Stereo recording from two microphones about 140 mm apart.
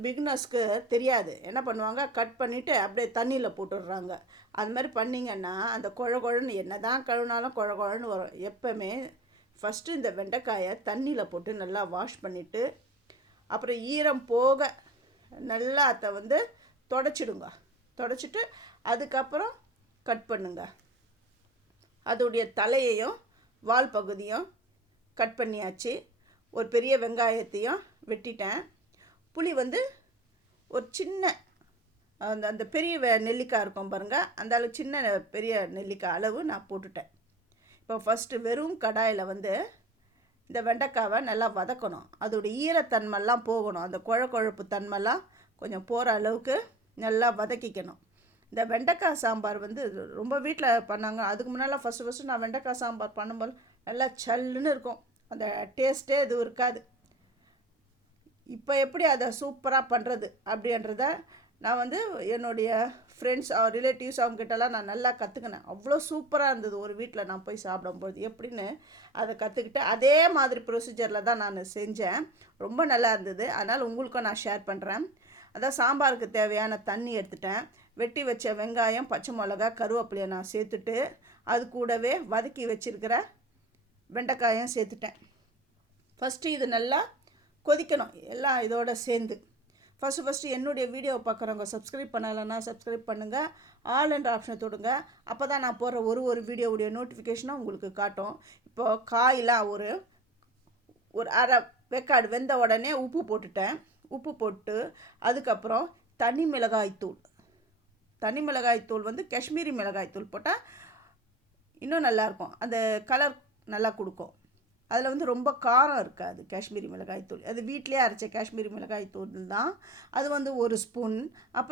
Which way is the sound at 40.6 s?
20° right (ahead or behind).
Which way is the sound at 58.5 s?
25° right (ahead or behind).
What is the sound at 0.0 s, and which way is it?
Speech, 30° right (ahead or behind).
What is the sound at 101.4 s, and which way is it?
A woman's voice, 20° right (ahead or behind).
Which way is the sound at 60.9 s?
25° right (ahead or behind).